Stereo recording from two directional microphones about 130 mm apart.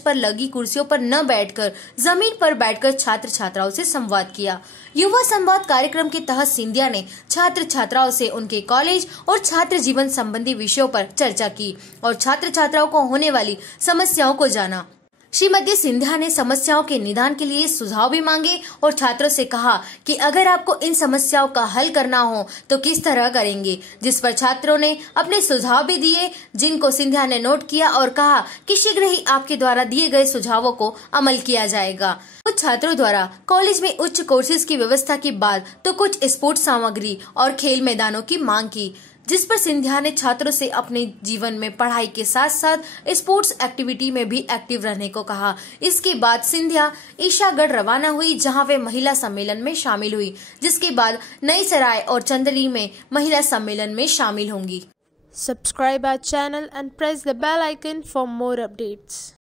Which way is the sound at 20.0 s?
20° left (ahead or behind).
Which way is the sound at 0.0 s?
20° left (ahead or behind).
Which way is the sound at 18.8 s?
10° left (ahead or behind).